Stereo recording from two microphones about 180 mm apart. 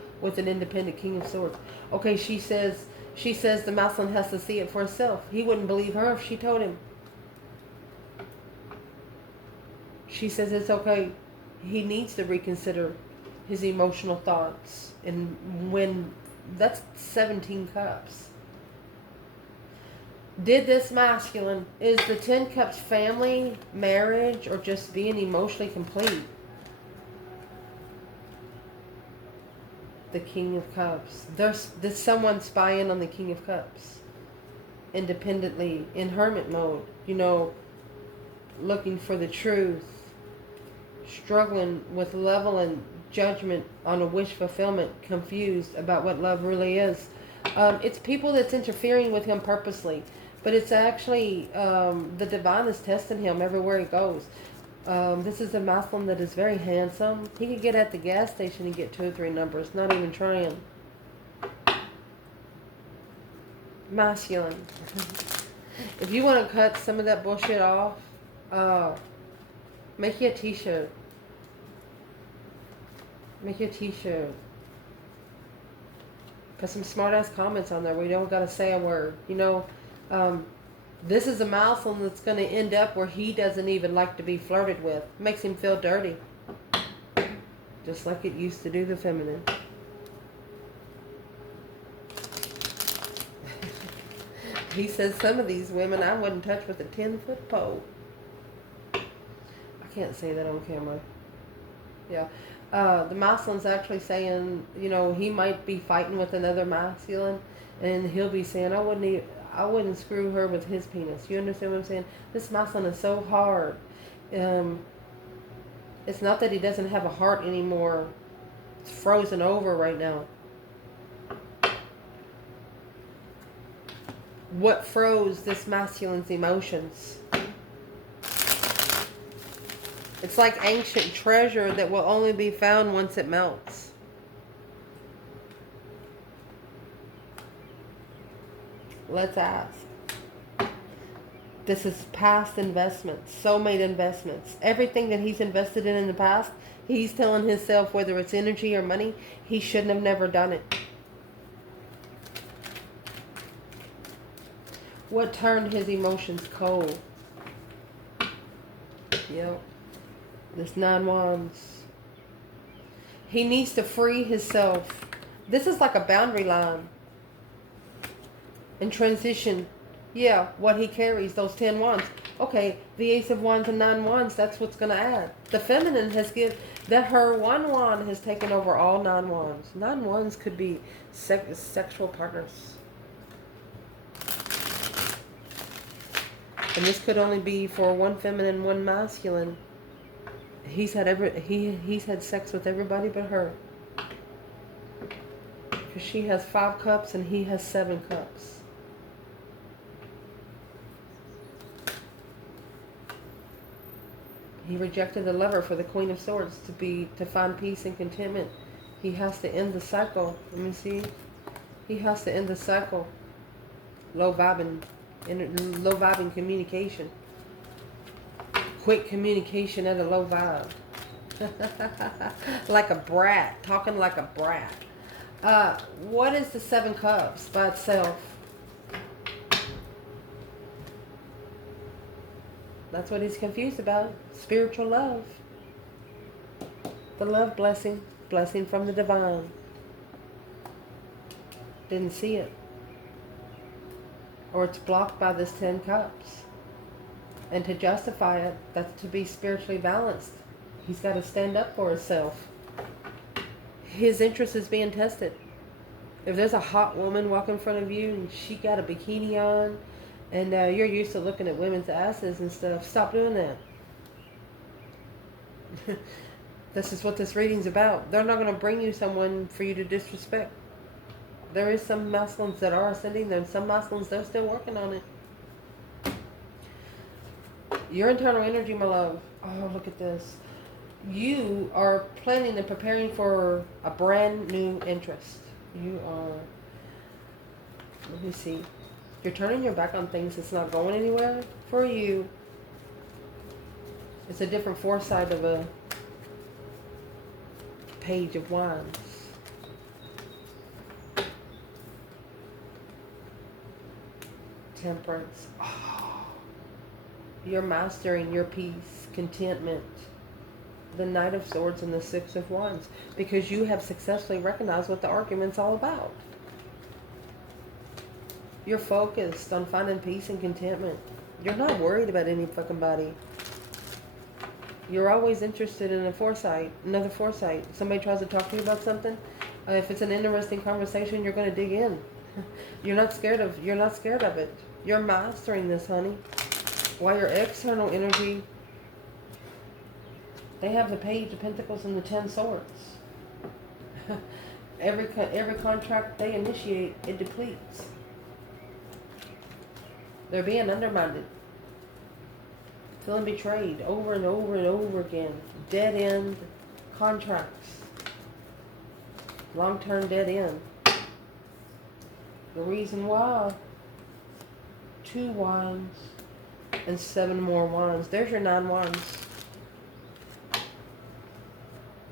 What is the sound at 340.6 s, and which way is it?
A woman's voice, 45° right (ahead or behind).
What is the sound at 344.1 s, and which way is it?
A woman's voice, 50° right (ahead or behind).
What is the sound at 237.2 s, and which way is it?
A woman's voice, 45° right (ahead or behind).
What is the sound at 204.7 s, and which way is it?
Speech, 55° right (ahead or behind).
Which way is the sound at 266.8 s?
55° right (ahead or behind).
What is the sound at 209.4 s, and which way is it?
Speech, 55° right (ahead or behind).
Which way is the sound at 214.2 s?
60° right (ahead or behind).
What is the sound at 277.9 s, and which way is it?
A woman's voice, 55° right (ahead or behind).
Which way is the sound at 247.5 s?
50° right (ahead or behind).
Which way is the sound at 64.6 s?
15° right (ahead or behind).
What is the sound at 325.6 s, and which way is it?
Speech, 55° right (ahead or behind).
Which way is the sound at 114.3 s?
55° right (ahead or behind).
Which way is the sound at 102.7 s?
55° right (ahead or behind).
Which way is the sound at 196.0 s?
55° right (ahead or behind).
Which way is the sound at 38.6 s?
50° right (ahead or behind).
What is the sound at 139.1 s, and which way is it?
Speech, 40° right (ahead or behind).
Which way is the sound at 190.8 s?
55° right (ahead or behind).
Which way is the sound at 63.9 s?
50° right (ahead or behind).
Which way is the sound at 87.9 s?
60° right (ahead or behind).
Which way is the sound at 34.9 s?
50° right (ahead or behind).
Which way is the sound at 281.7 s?
50° right (ahead or behind).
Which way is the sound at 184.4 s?
20° right (ahead or behind).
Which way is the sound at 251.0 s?
45° right (ahead or behind).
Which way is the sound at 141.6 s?
45° right (ahead or behind).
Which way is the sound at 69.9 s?
60° right (ahead or behind).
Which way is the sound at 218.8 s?
60° right (ahead or behind).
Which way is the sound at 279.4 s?
45° right (ahead or behind).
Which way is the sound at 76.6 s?
60° right (ahead or behind).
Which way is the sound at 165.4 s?
50° right (ahead or behind).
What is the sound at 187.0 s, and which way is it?
Speech, 65° right (ahead or behind).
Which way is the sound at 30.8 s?
55° right (ahead or behind).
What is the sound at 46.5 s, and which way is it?
A woman's voice, 55° right (ahead or behind).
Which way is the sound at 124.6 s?
55° right (ahead or behind).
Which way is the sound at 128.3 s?
15° right (ahead or behind).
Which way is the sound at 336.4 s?
15° right (ahead or behind).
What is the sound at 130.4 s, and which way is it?
Speech, 55° right (ahead or behind).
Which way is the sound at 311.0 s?
55° right (ahead or behind).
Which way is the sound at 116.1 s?
55° right (ahead or behind).